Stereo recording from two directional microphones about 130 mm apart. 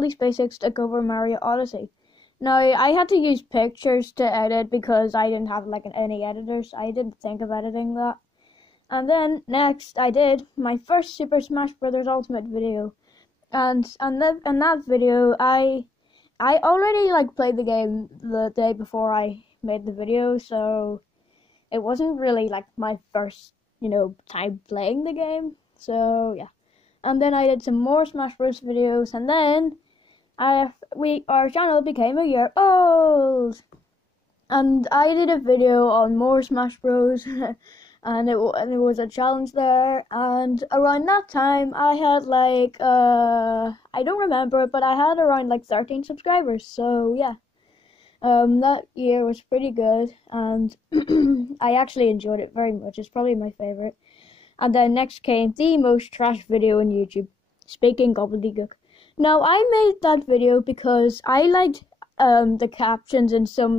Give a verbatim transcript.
SpaceX took over Mario Odyssey. Now, I had to use pictures to edit because I didn't have like any editors. I didn't think of editing that. And then next, I did my first Super Smash Bros. Ultimate video, and and that in that video, I I already like played the game the day before I made the video, so it wasn't really like my first you know time playing the game. So yeah, and then I did some more Smash Bros. Videos, and then. I, we, our channel became a year old, and I did a video on more Smash Bros, and it, and it was a challenge there, and around that time, I had like, uh, I don't remember it, but I had around like thirteen subscribers, so yeah, um, that year was pretty good, and I actually enjoyed it very much. It's probably my favourite. And then next came the most trash video on YouTube, Speaking Gobbledygook. Now, I made that video because I liked um, the captions in some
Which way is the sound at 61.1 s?
30° left (ahead or behind).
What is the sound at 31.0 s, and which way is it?
A woman's voice, 55° left (ahead or behind).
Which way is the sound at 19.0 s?
40° left (ahead or behind).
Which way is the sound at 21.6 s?
40° left (ahead or behind).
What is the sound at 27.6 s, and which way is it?
A woman's voice, 40° left (ahead or behind).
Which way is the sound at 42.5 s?
40° left (ahead or behind).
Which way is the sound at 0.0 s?
30° left (ahead or behind).